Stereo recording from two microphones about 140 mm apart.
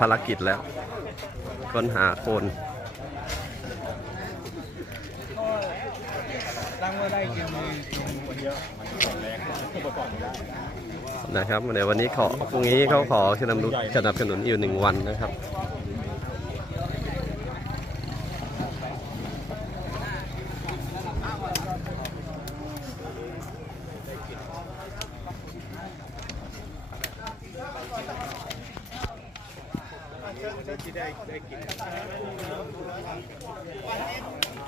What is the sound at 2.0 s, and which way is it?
A man's voice, 15° left (ahead or behind).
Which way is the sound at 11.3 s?
20° left (ahead or behind).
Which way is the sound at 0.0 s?
15° left (ahead or behind).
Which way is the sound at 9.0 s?
65° left (ahead or behind).